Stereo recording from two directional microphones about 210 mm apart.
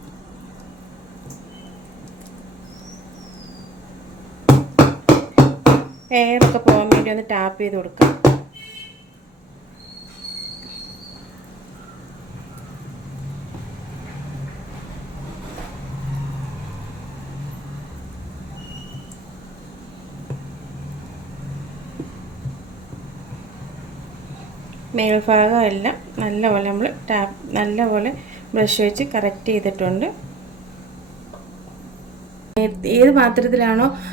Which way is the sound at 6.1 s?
35° right (ahead or behind).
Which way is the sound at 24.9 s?
30° right (ahead or behind).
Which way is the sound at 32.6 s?
50° right (ahead or behind).